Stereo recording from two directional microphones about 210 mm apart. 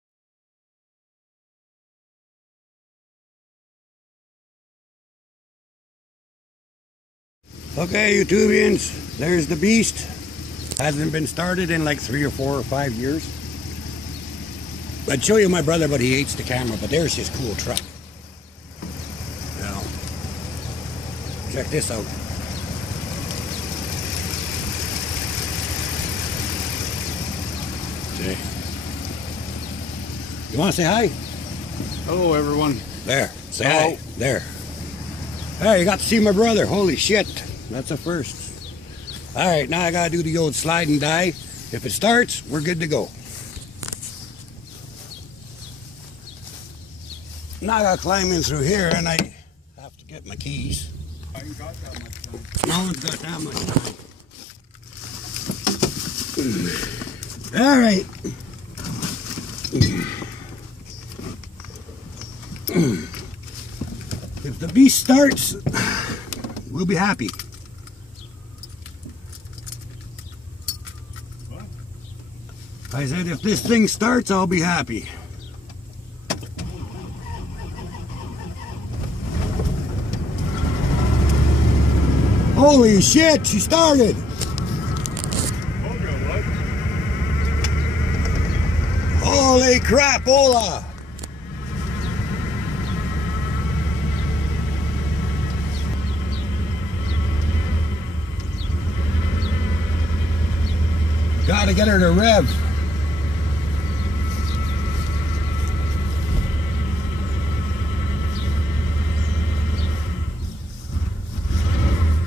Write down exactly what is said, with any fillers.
Okay, YouTubians, there's the beast. Hasn't been started in like three or four or five years. I'd show you my brother, but he hates the camera, but there's his cool truck. Now, check this out. See? You want to say hi? Hello, everyone. There, say Hello. Hi. There. Hey, you got to see my brother. Holy shit. That's a first. All right, now I got to do the old slide and die. If it starts, we're good to go. Now I got to climb in through here, and I have to get my keys. I ain't got that much time. No one's got that much time. All right. If the beast starts, we'll be happy. What? I said if this thing starts, I'll be happy. Holy shit, she started! Holy crap, Ola! Gotta get her to rev.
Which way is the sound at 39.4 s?
10° left (ahead or behind).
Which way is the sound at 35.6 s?
5° left (ahead or behind).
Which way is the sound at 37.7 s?
20° left (ahead or behind).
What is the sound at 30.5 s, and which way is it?
Speech, 15° left (ahead or behind).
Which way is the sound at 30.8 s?
25° left (ahead or behind).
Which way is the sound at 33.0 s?
10° left (ahead or behind).